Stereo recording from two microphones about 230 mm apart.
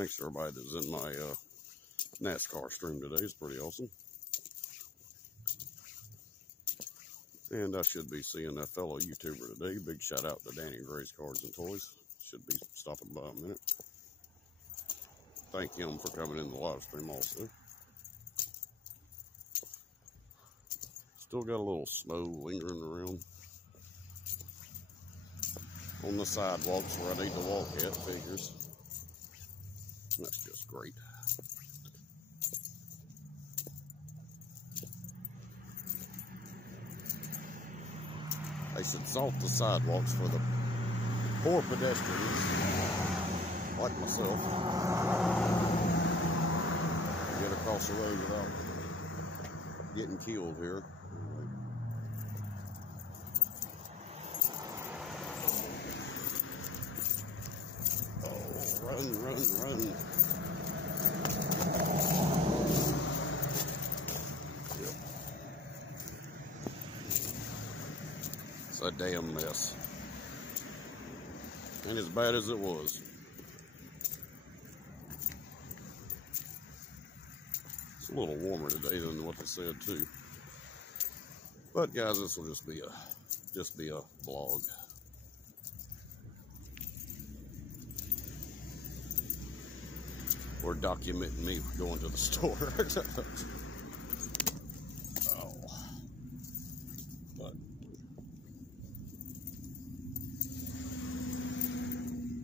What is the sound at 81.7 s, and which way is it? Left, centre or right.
Speech, centre.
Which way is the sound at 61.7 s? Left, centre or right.
Right.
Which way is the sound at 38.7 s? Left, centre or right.
Centre.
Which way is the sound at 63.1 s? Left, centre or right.
Left.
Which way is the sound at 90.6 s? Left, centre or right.
Centre.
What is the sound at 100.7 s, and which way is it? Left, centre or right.
Vehicle, left.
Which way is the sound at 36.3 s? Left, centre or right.
Right.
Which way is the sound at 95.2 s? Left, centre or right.
Centre.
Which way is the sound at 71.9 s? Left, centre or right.
Centre.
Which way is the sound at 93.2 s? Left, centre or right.
Left.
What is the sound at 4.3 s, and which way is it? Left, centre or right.
Keys jangling, left.